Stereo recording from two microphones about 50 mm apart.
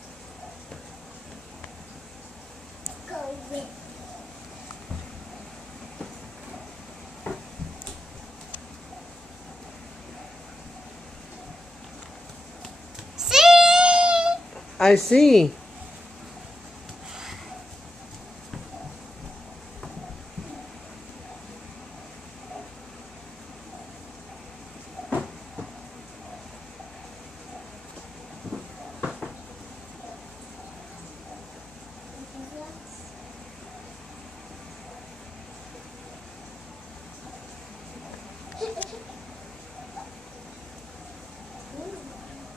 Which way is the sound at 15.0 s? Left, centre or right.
Centre.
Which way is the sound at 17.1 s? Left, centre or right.
Centre.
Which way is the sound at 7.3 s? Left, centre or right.
Left.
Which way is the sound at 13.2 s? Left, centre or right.
Centre.